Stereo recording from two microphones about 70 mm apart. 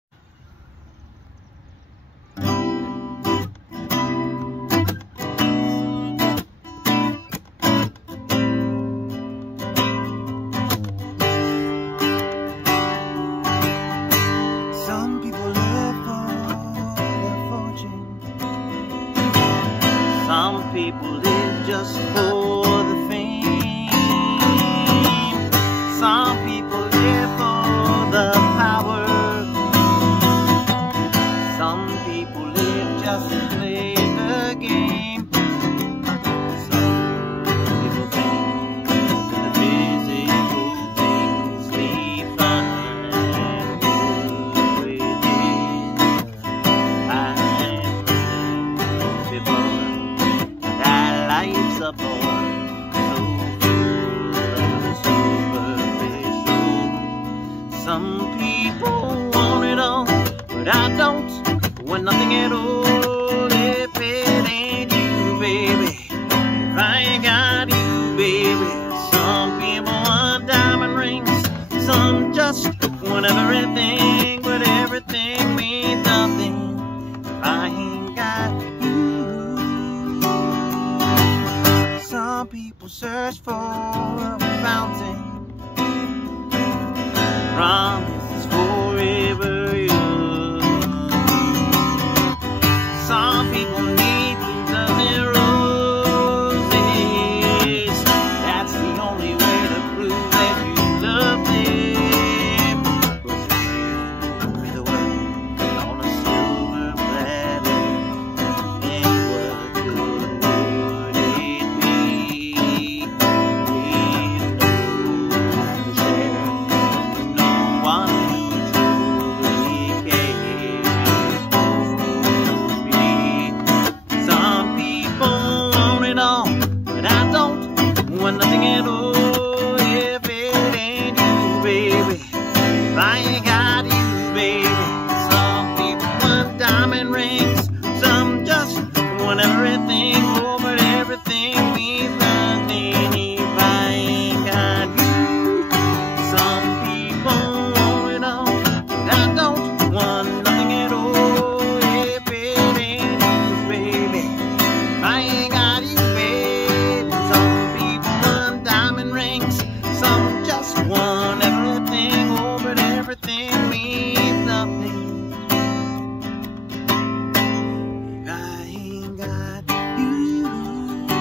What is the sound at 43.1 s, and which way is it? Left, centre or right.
Music, left.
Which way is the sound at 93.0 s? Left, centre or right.
Centre.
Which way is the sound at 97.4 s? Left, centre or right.
Left.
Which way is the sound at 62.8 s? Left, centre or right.
Left.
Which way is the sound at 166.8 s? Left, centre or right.
Left.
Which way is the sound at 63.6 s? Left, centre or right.
Centre.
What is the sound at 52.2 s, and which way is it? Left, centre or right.
Music, left.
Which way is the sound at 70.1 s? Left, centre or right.
Centre.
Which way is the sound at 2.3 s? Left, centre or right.
Left.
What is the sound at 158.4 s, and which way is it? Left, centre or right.
Music, centre.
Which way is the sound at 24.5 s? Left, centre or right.
Left.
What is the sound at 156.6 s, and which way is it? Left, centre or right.
Music, left.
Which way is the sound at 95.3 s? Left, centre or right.
Left.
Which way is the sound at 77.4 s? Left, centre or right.
Centre.